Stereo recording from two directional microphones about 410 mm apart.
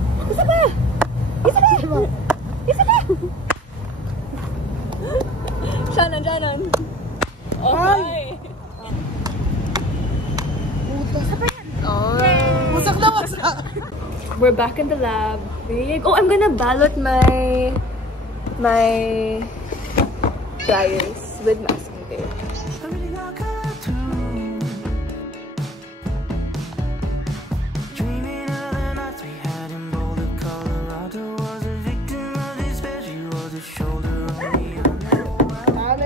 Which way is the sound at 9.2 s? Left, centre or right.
Centre.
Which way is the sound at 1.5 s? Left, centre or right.
Centre.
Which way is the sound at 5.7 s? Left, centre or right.
Centre.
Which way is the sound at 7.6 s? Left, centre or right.
Centre.